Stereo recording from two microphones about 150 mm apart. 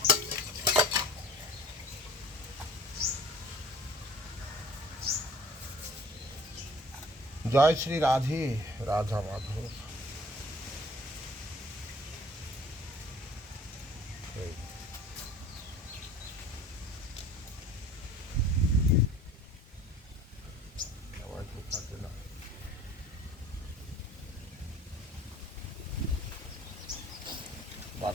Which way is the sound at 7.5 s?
15° right (ahead or behind).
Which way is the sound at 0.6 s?
25° right (ahead or behind).